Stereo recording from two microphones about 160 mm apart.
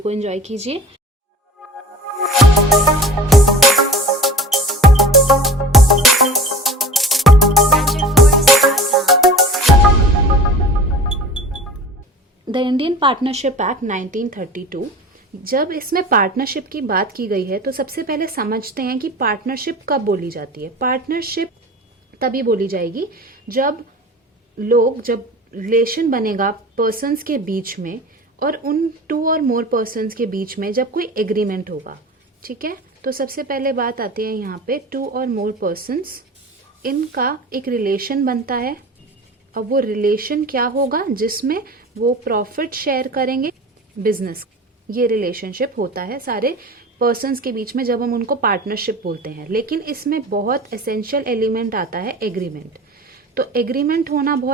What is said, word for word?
को एंजॉय कीजिए। The Indian partnership act nineteen thirty two, जब इसमें पार्टनरशिप की बात की गई है तो सबसे पहले समझते हैं कि पार्टनरशिप कब बोली जाती है। पार्टनरशिप तभी बोली जाएगी जब लोग जब रिलेशन बनेगा पर्सन्स के बीच में और उन टू और मोर पर्सन्स के बीच में जब कोई एग्रीमेंट होगा। ठीक है, तो सबसे पहले बात आती है यहाँ पे टू और मोर पर्सन्स, इनका एक रिलेशन बनता है। अब वो रिलेशन क्या होगा? जिसमें वो प्रॉफिट शेयर करेंगे बिजनेस। ये रिलेशनशिप होता है सारे पर्सन्स के बीच में जब हम उनको पार्टनरशिप बोलते हैं। लेकिन इसमें बहुत एसेंशियल एलिमेंट आता है एग्रीमेंट। तो एग्रीमेंट होना बहुत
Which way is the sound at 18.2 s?
70° right (ahead or behind).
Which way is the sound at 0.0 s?
45° right (ahead or behind).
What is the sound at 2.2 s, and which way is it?
Music, centre (ahead or behind).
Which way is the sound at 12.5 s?
30° right (ahead or behind).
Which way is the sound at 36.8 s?
65° right (ahead or behind).